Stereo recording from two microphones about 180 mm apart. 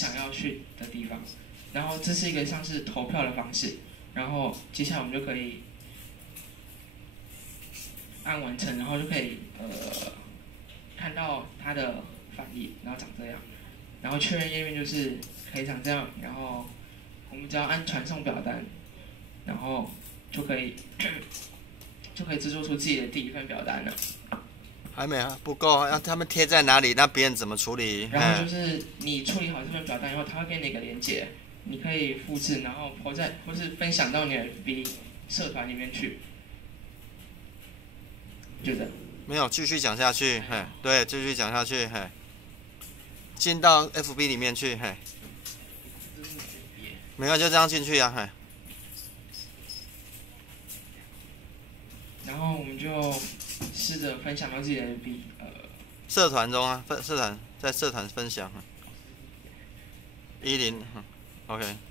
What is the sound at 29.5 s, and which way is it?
Speech, 65° left (ahead or behind).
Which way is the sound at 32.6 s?
65° left (ahead or behind).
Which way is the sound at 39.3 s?
5° left (ahead or behind).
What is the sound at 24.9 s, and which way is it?
Speech, 15° left (ahead or behind).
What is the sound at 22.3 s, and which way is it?
A man's voice, 25° left (ahead or behind).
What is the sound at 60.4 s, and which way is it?
A man's voice, 5° left (ahead or behind).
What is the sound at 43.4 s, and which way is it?
Speech, 15° left (ahead or behind).